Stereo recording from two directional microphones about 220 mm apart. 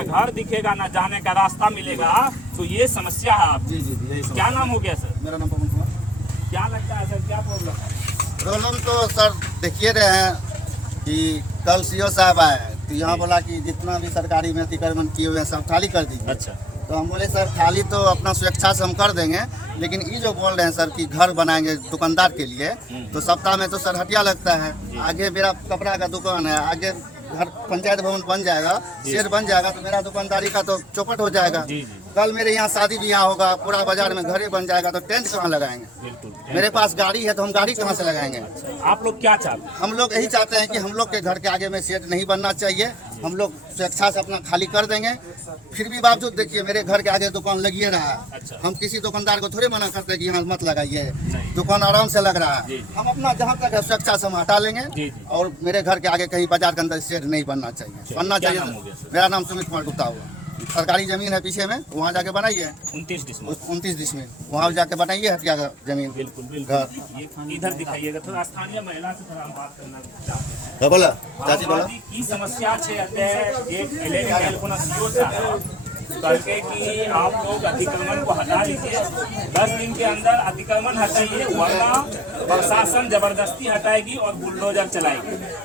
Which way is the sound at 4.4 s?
Centre (ahead or behind).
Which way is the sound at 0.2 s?
5° left (ahead or behind).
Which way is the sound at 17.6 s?
5° right (ahead or behind).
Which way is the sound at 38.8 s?
35° right (ahead or behind).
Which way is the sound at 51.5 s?
15° right (ahead or behind).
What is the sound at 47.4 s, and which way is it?
A man's voice, 45° right (ahead or behind).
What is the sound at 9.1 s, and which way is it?
Speech, centre (ahead or behind).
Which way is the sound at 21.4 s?
Centre (ahead or behind).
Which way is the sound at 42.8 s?
5° right (ahead or behind).